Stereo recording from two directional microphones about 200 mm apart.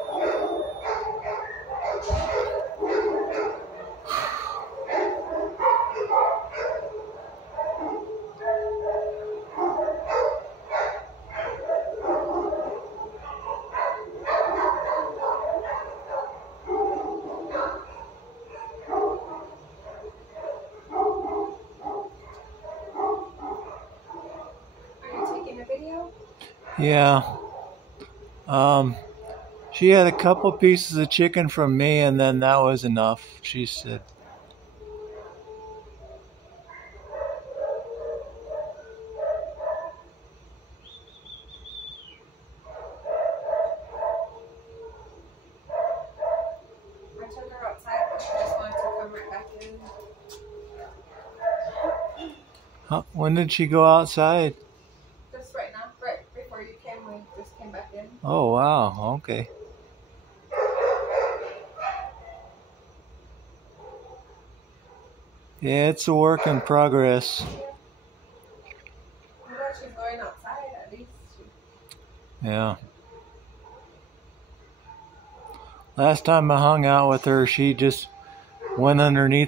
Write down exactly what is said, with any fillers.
Yeah. Um, she had a couple pieces of chicken from me, and then that was enough, she said. I took her outside, but she just wanted to come right back in. Huh? When did she go outside? Oh, wow. Okay. Yeah, it's a work in progress. I'm glad she's going outside, at least. Yeah. Last time I hung out with her, she just went underneath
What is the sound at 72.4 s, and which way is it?
Speech, 20° right (ahead or behind).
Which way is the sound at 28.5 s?
20° right (ahead or behind).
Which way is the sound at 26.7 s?
20° right (ahead or behind).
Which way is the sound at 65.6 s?
20° right (ahead or behind).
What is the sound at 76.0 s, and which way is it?
A man's voice, 20° right (ahead or behind).